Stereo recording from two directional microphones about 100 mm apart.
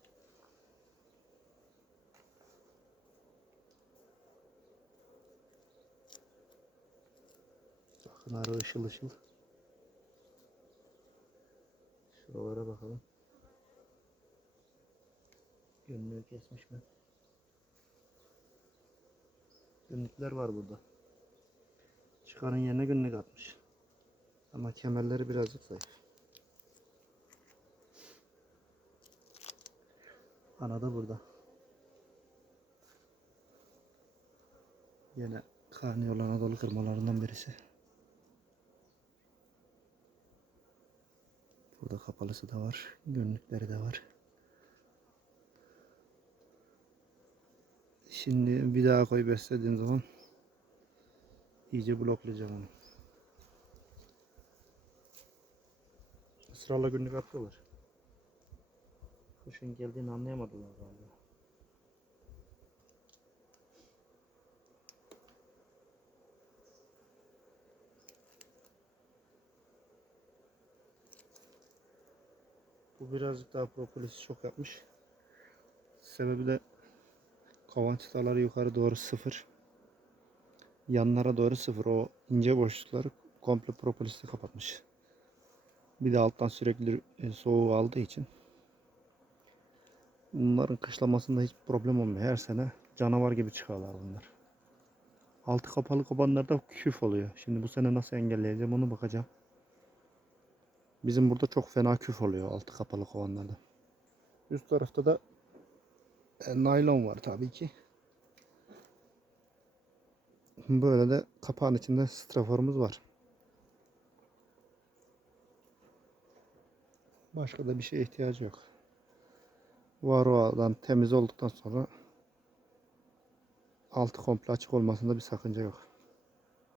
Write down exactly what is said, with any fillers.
Bakın arı ışıl ışıl. Şuralara bakalım. Günlüğü kesmiş mi? Günlükler var burada. Çıkarın yerine günlük atmış. Ama kemerleri birazcık zayıf. Ana da burada. Yine Karnıyol Anadolu kırmalarından birisi. Burada kapalısı da var. Günlükleri de var. Şimdi bir daha koy beslediğim zaman iyice bloklayacağım onu. Israrla günlük atıyorlar. Kışın geldiğini anlayamadılar galiba. Bu birazcık daha propolisi çok yapmış. Sebebi de kovan çıtaları yukarı doğru sıfır. Yanlara doğru sıfır. O ince boşlukları komple propolisle kapatmış. Bir de alttan sürekli soğuğu aldığı için bunların kışlamasında hiç problem olmuyor. Her sene canavar gibi çıkıyorlar bunlar. Altı kapalı kovanlarda küf oluyor. Şimdi bu sene nasıl engelleyeceğim onu bakacağım. Bizim burada çok fena küf oluyor altı kapalı kovanlarda. Üst tarafta da e, naylon var tabii ki. Böyle de kapağın içinde straforumuz var. Başka da bir şeye ihtiyacı yok. Varroa'dan temiz olduktan sonra altı komple açık olmasında bir sakınca yok.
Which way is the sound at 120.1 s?
35° right (ahead or behind).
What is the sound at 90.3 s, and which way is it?
Speech, 50° right (ahead or behind).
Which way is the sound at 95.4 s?
25° right (ahead or behind).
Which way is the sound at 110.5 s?
30° right (ahead or behind).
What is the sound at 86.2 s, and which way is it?
Speech, 90° right.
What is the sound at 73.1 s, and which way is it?
Speech, 60° right (ahead or behind).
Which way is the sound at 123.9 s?
35° right (ahead or behind).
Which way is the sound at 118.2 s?
75° right (ahead or behind).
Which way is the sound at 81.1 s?
90° right.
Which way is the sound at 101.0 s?
45° right (ahead or behind).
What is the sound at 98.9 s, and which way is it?
Speech, 25° right (ahead or behind).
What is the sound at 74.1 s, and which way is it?
Speech, 70° right (ahead or behind).